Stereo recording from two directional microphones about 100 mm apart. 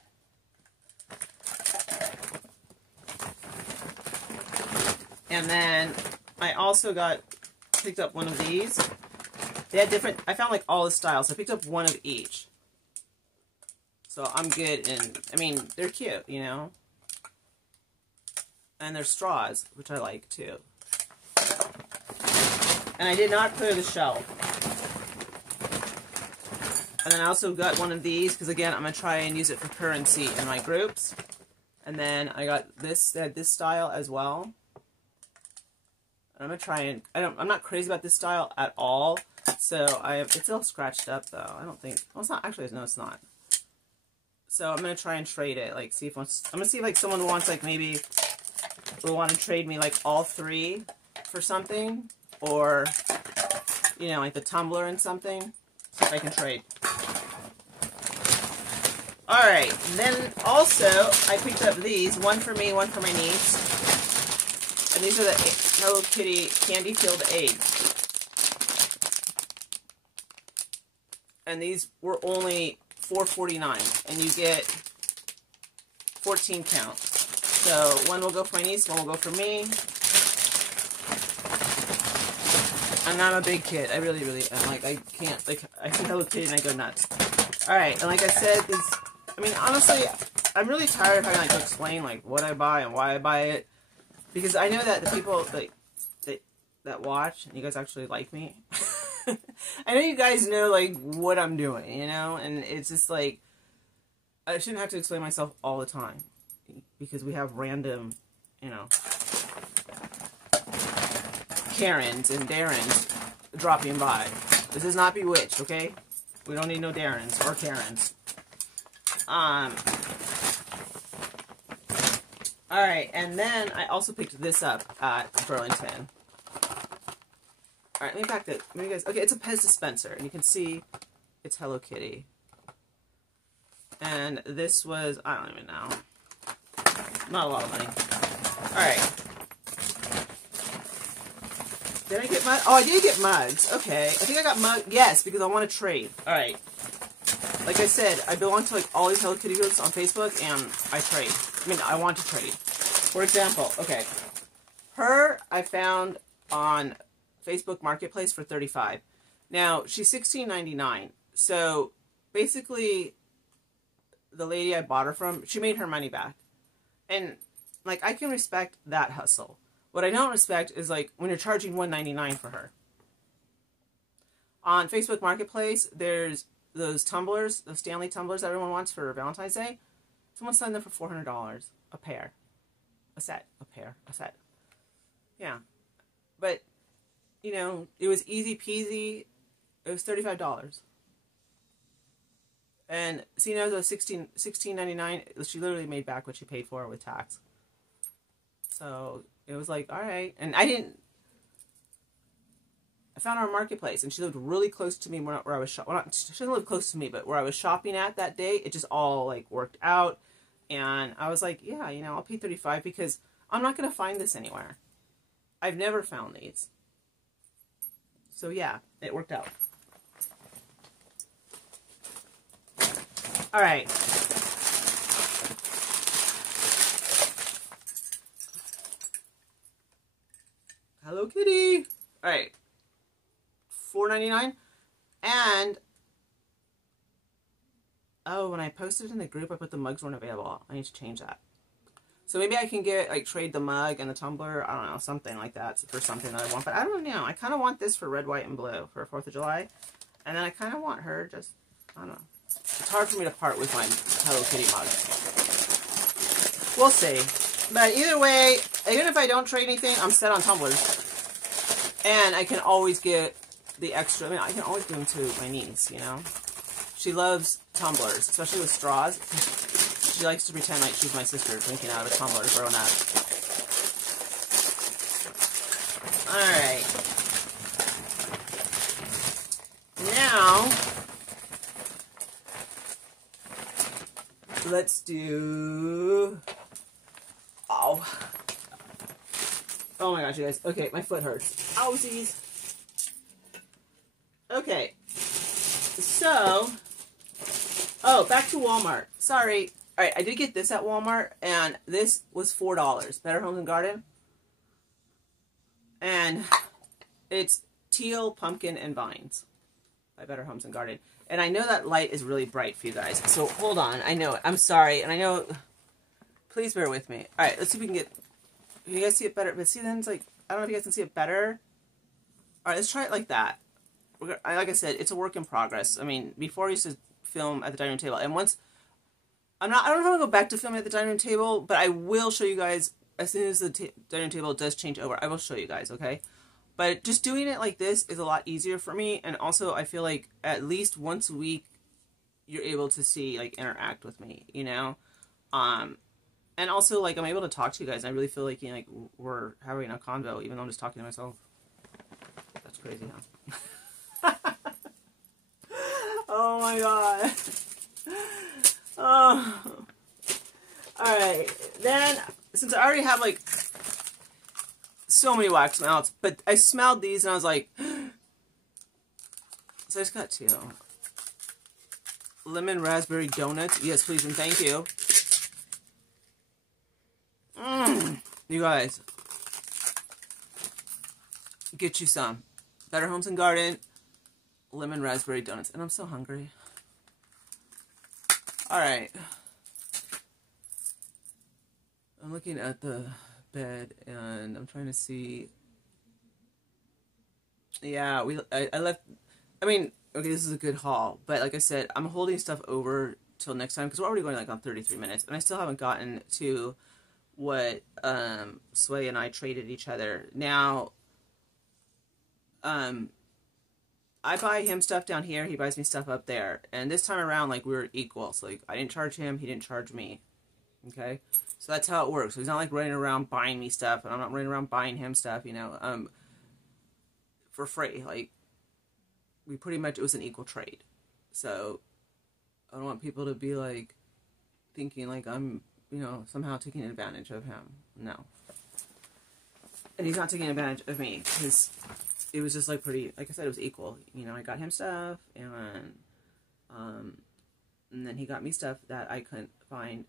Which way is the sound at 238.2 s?
15° right (ahead or behind).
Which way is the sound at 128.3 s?
15° right (ahead or behind).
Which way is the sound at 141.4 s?
20° left (ahead or behind).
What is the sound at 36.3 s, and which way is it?
Speech, 20° right (ahead or behind).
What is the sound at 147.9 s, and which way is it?
Speech, 20° right (ahead or behind).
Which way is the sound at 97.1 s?
15° right (ahead or behind).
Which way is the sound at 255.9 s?
25° right (ahead or behind).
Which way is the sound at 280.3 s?
5° right (ahead or behind).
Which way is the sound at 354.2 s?
30° right (ahead or behind).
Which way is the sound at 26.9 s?
Centre (ahead or behind).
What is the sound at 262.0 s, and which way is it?
Speech, 15° right (ahead or behind).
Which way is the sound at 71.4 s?
Centre (ahead or behind).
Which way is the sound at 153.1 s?
5° right (ahead or behind).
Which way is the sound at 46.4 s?
25° right (ahead or behind).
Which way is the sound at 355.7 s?
30° right (ahead or behind).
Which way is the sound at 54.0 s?
15° right (ahead or behind).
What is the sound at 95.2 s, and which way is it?
Speech, 15° right (ahead or behind).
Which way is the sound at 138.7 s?
5° left (ahead or behind).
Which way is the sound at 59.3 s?
Centre (ahead or behind).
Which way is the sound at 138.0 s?
40° left (ahead or behind).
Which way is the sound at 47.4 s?
20° right (ahead or behind).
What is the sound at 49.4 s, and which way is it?
Speech, 20° right (ahead or behind).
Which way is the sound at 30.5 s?
15° right (ahead or behind).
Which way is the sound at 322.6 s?
Centre (ahead or behind).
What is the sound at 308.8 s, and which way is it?
Speech, 5° right (ahead or behind).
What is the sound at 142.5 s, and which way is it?
Speech, 20° right (ahead or behind).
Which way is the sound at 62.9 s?
40° left (ahead or behind).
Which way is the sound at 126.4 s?
40° right (ahead or behind).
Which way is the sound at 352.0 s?
5° left (ahead or behind).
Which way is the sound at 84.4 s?
30° right (ahead or behind).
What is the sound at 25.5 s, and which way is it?
Bird, 35° left (ahead or behind).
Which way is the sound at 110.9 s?
45° left (ahead or behind).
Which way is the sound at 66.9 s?
30° right (ahead or behind).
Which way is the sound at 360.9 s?
45° right (ahead or behind).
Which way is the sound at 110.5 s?
25° left (ahead or behind).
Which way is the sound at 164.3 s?
15° right (ahead or behind).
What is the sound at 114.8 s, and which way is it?
Speech, 15° right (ahead or behind).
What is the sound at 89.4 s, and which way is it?
Speech, 15° right (ahead or behind).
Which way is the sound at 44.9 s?
15° right (ahead or behind).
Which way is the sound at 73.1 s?
20° right (ahead or behind).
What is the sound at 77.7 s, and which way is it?
Speech, 15° right (ahead or behind).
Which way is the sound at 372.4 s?
5° right (ahead or behind).